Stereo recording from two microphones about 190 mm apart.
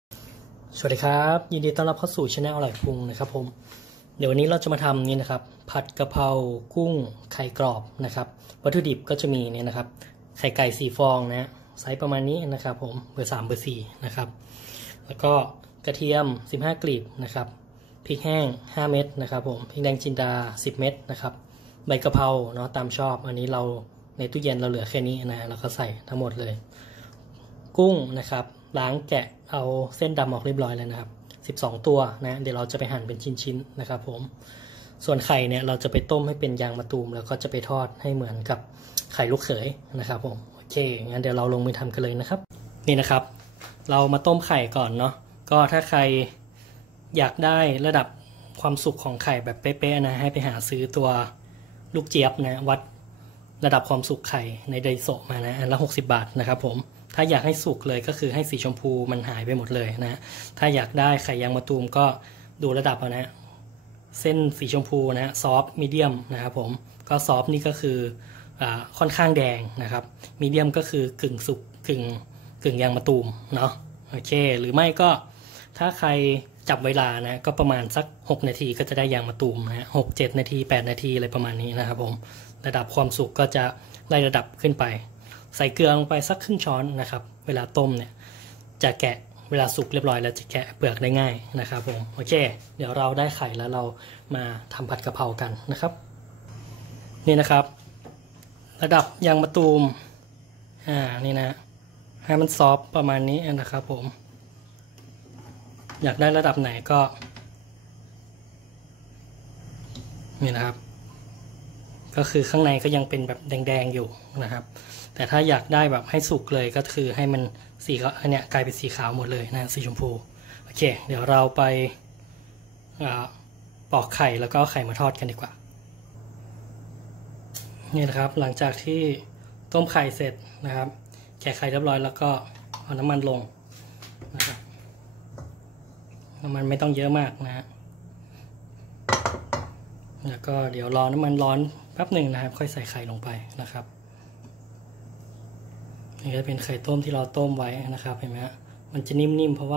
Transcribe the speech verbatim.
สวัสดีครับยินดีต้อนรับเข้าสู่ช anel อร่อยปรุงนะครับผมเดี๋ยววันนี้เราจะมาทำนี่นะครับผัดกะเพรากุ้งไข่กรอบนะครับวัตถุดิบก็จะมีเนี่ยนะครับไข่ไก่สี่ฟองนะไซส์ประมาณนี้นะครับผมเบอร์สามเบอร์สี่นะครับแล้วก็กระเทียมสิบห้ากลีบนะครับพริกแห้งห้าเม็ดนะครับผมพริกแดงจินดาสิบเม็ดนะครับใบกะเพราเนาะตามชอบอันนี้เราในตู้เย็นเราเหลือแค่นี้นะเราก็ใส่ทั้งหมดเลยกุ้งนะครับล้างแกะเอาเส้นดำออกเรียบร้อยแล้วนะครับสิบสองตัวนะเดี๋ยวเราจะไปหั่นเป็นชิ้นๆนะครับผมส่วนไข่เนี่ยเราจะไปต้มให้เป็นยางมะตูมแล้วก็จะไปทอดให้เหมือนกับไข่ลูกเขยนะครับผมโอเคงั้นเดี๋ยวเราลงมือทำกันเลยนะครับนี่นะครับเรามาต้มไข่ก่อนเนาะก็ถ้าใครอยากได้ระดับความสุกของไข่แบบเป๊ะๆนะให้ไปหาซื้อตัวลูกเจี๊ยบนะวัดระดับความสุกไข่ในไดโซะมานะอันละหกสิบบาทนะครับผมถ้าอยากให้สุกเลยก็คือให้สีชมพูมันหายไปหมดเลยนะถ้าอยากได้ไข่ยางมะตูมก็ดูระดับเอานะเส้นสีชมพูนะซอฟต์มีเดียมนะครับผมก็ซอฟต์นี่ก็คืออ่าค่อนข้างแดงนะครับมีเดียมก็คือกึ่งสุกกึ่งกึ่งยางมะตูมเนาะโอเคหรือไม่ก็ถ้าใครจับเวลานะก็ประมาณสักหกนาทีก็จะได้ยางมะตูมนะหกเจ็ดนาทีแปดนาทีอะไรประมาณนี้นะครับผมระดับความสุกก็จะไล่ระดับขึ้นไปใส่เกลือลงไปสักครึ่งช้อนนะครับเวลาต้มเนี่ยจะแกะเวลาสุกเรียบร้อยแล้วจะแกะเปลือกได้ง่ายนะครับผมโอเคเดี๋ยวเราได้ไข่แล้วเรามาทำผัดกะเพรากันนะครับนี่นะครับระดับยางมะตูมอ่านี่นะให้มันซอฟต์ประมาณนี้นะครับผมอยากได้ระดับไหนก็นี่นะครับก็คือข้างในก็ยังเป็นแบบแดงๆอยู่นะครับแต่ถ้าอยากได้แบบให้สุกเลยก็คือให้มันสีอันเนี้ยกลายเป็นสีขาวหมดเลยนะสีชมพูโอเคเดี๋ยวเราไปปอกไข่แล้วก็เอาไข่มาทอดกันดีกว่านี่นะครับหลังจากที่ต้มไข่เสร็จนะครับแกะไข่เรียบร้อยแล้วก็เอาน้ำมันลงนะครับน้ำมันไม่ต้องเยอะมากนะแล้วก็เดี๋ยวรอน้ำมันร้อนแป๊บหนึ่งนะครับค่อยใส่ไข่ลงไปนะครับนี่ก็เป็นไข่ต้มที่เราต้มไว้นะครับเห็นไหมฮะมันจะนิ่มๆเพราะว่า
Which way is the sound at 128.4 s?
50° right (ahead or behind).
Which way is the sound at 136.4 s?
50° right (ahead or behind).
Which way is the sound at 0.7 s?
20° right (ahead or behind).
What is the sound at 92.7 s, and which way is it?
Speech, 30° right (ahead or behind).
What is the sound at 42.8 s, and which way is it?
Speech, 45° right (ahead or behind).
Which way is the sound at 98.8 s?
60° right (ahead or behind).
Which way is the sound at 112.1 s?
60° right (ahead or behind).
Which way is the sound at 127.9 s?
50° right (ahead or behind).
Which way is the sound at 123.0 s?
45° right (ahead or behind).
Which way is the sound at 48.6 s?
40° right (ahead or behind).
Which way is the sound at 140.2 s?
50° right (ahead or behind).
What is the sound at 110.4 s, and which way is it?
Speech, 60° right (ahead or behind).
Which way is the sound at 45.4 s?
55° right (ahead or behind).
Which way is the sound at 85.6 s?
55° right (ahead or behind).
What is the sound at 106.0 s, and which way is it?
Speech, 60° right (ahead or behind).